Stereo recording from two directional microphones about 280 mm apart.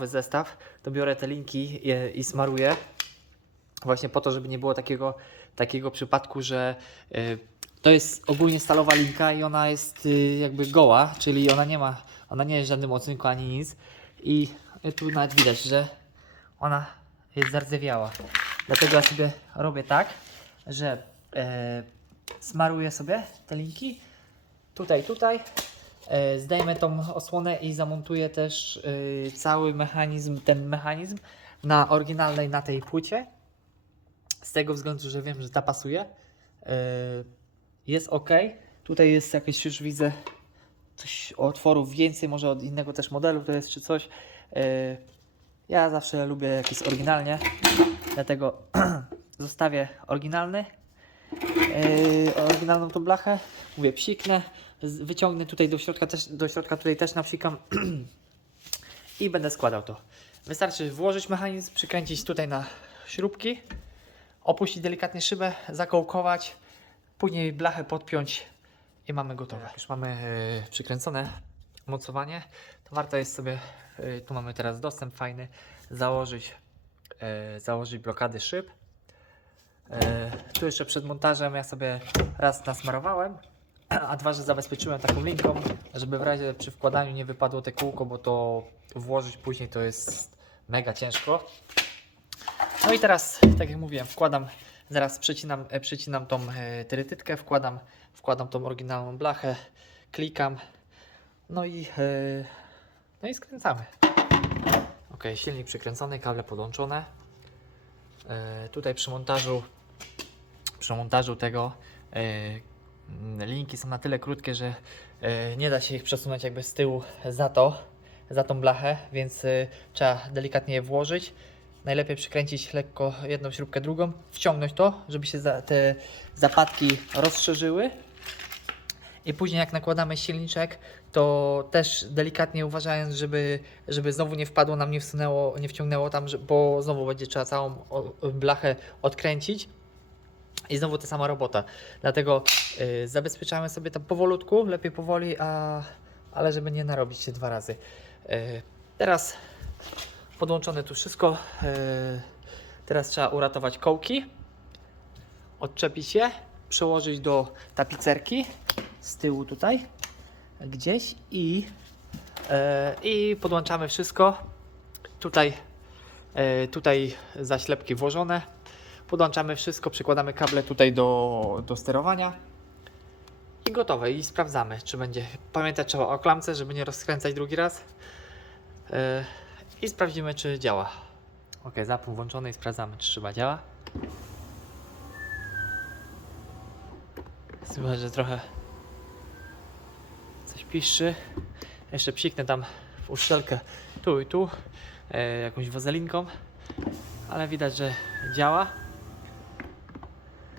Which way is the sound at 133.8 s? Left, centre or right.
Centre.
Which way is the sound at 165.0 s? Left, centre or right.
Centre.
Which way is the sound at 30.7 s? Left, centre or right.
Centre.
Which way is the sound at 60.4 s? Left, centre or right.
Centre.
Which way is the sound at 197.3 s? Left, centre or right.
Centre.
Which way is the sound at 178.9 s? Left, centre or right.
Centre.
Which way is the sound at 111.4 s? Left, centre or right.
Centre.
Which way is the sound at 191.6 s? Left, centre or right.
Centre.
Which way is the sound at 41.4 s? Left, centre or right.
Right.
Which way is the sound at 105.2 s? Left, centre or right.
Centre.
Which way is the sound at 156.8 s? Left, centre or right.
Centre.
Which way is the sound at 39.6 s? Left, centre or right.
Centre.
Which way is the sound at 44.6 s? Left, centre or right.
Centre.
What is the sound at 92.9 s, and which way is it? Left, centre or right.
Speech, centre.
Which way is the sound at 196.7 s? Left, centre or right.
Centre.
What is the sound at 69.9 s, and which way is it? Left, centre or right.
Speech, centre.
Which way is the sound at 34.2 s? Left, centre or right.
Centre.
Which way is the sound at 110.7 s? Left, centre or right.
Centre.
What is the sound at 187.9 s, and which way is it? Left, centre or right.
Speech, centre.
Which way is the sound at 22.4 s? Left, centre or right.
Centre.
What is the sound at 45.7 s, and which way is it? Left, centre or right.
Speech, centre.